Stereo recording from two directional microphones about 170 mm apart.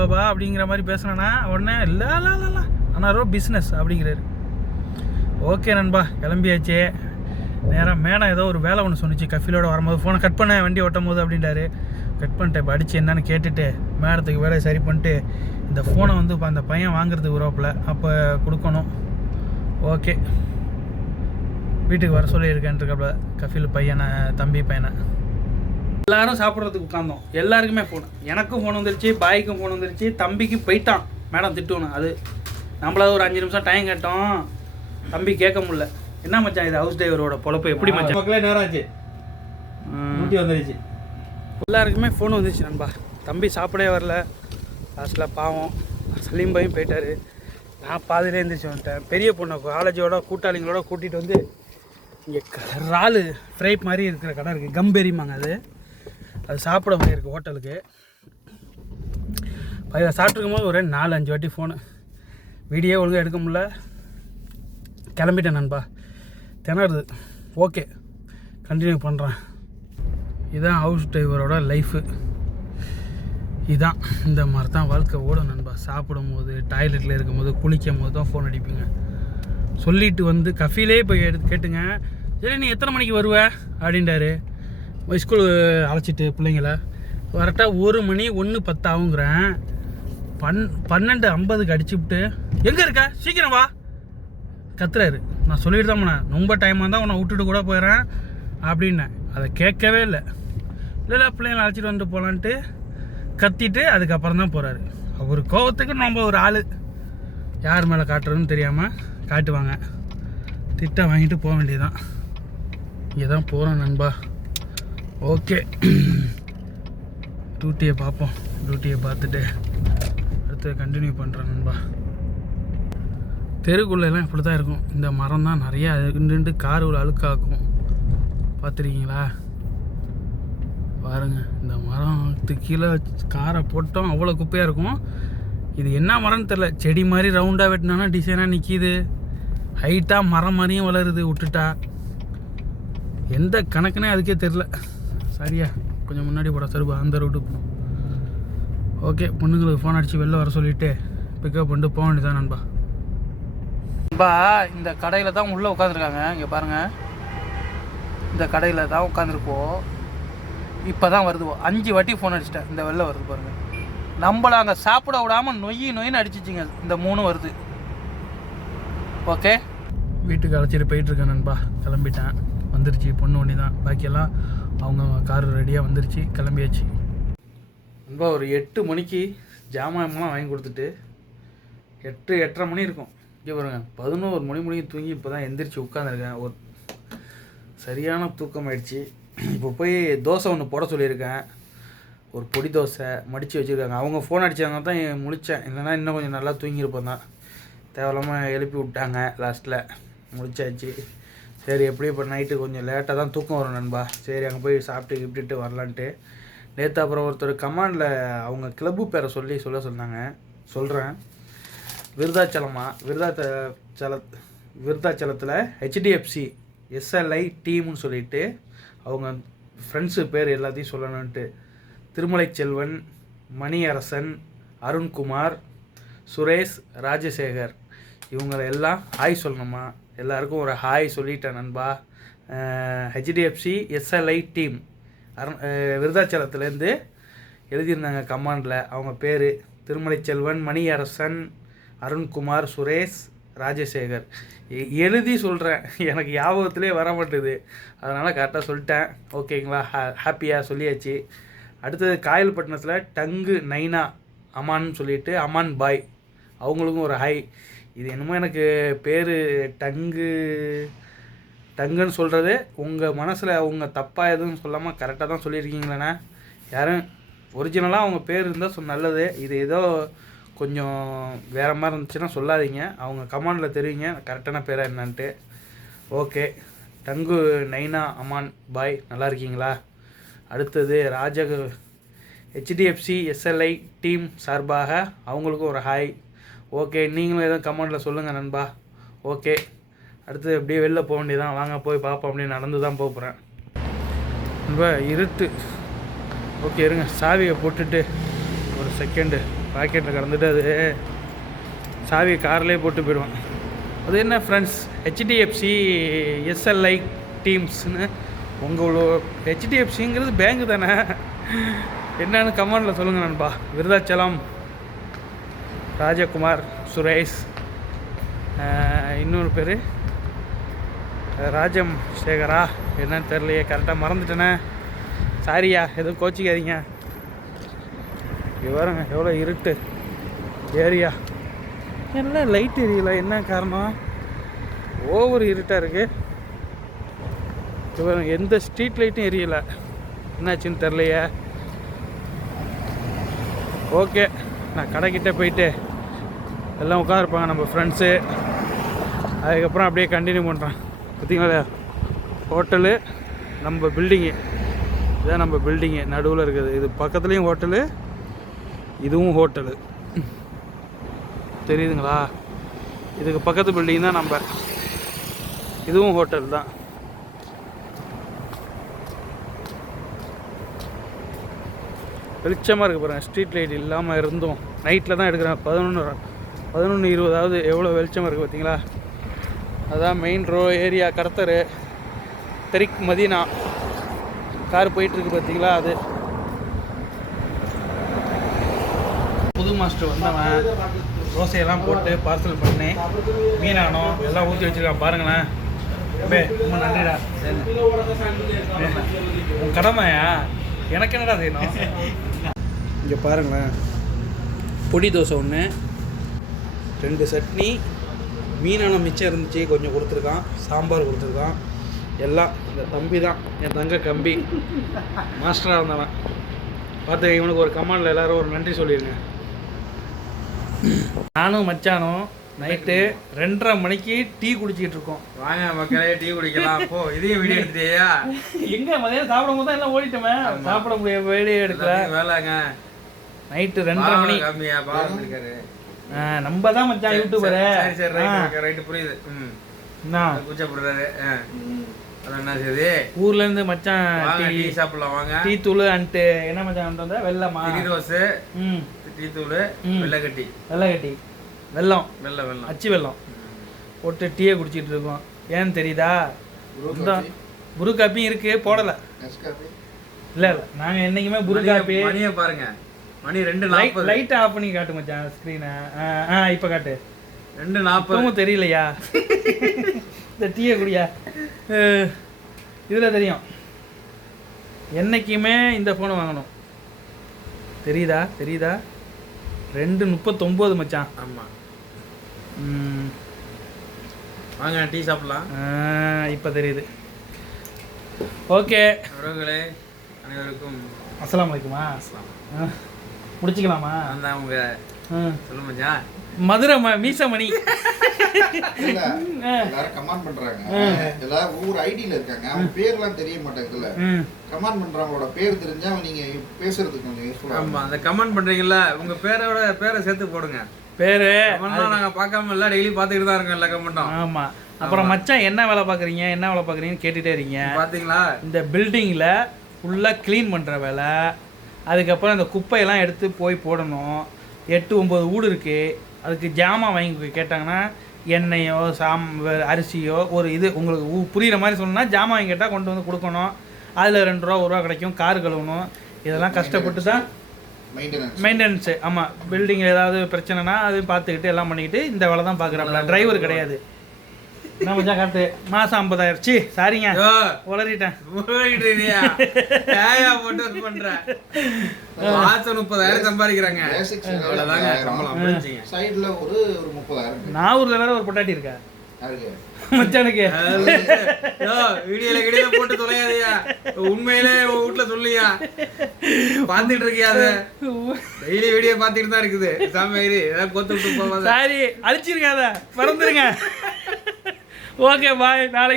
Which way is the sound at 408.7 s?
45° right (ahead or behind).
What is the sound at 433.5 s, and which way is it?
Speech, centre (ahead or behind).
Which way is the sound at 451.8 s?
Centre (ahead or behind).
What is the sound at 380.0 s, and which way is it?
Speech, 5° left (ahead or behind).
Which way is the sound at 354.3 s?
70° left (ahead or behind).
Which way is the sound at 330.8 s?
15° left (ahead or behind).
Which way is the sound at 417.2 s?
40° right (ahead or behind).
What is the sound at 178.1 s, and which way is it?
Speech, 10° left (ahead or behind).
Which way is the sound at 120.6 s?
10° left (ahead or behind).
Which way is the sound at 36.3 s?
15° left (ahead or behind).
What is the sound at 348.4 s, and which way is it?
Vehicle, 55° left (ahead or behind).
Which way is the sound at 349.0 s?
30° left (ahead or behind).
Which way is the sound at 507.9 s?
15° left (ahead or behind).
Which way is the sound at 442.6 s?
15° left (ahead or behind).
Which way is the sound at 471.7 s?
5° right (ahead or behind).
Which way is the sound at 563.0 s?
15° left (ahead or behind).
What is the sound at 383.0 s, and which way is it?
Speech, centre (ahead or behind).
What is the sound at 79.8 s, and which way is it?
A man's voice, 15° left (ahead or behind).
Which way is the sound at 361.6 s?
5° left (ahead or behind).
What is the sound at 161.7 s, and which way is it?
Speech, 20° left (ahead or behind).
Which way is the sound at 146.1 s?
Centre (ahead or behind).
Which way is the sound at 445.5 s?
Centre (ahead or behind).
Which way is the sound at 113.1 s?
10° left (ahead or behind).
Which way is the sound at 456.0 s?
Centre (ahead or behind).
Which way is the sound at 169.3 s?
25° left (ahead or behind).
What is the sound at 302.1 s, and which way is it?
Speech, 5° left (ahead or behind).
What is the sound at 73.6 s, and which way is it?
A man's voice, 15° left (ahead or behind).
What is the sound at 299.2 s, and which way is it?
Speech, 5° left (ahead or behind).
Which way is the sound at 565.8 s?
Centre (ahead or behind).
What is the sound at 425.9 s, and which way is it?
A man's voice, 15° left (ahead or behind).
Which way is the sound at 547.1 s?
15° left (ahead or behind).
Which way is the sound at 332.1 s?
5° right (ahead or behind).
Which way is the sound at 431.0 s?
5° left (ahead or behind).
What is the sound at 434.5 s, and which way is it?
Speech, 15° left (ahead or behind).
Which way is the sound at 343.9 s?
5° left (ahead or behind).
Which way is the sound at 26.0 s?
5° left (ahead or behind).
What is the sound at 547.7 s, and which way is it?
A man's voice, centre (ahead or behind).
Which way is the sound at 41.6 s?
10° left (ahead or behind).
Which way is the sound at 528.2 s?
5° right (ahead or behind).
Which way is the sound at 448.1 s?
15° left (ahead or behind).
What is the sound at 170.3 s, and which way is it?
Speech, 10° left (ahead or behind).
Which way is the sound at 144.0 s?
20° left (ahead or behind).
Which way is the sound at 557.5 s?
5° left (ahead or behind).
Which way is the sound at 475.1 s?
5° right (ahead or behind).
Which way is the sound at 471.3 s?
15° left (ahead or behind).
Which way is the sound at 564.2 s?
15° left (ahead or behind).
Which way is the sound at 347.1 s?
5° left (ahead or behind).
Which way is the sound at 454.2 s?
Centre (ahead or behind).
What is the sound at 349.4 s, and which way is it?
Speech, 5° left (ahead or behind).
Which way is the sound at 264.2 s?
5° left (ahead or behind).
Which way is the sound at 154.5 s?
25° left (ahead or behind).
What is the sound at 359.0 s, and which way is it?
Speech, centre (ahead or behind).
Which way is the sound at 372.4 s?
10° left (ahead or behind).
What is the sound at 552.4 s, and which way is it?
A man's voice, 15° left (ahead or behind).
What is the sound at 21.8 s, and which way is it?
Speech, 10° left (ahead or behind).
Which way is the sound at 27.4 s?
5° left (ahead or behind).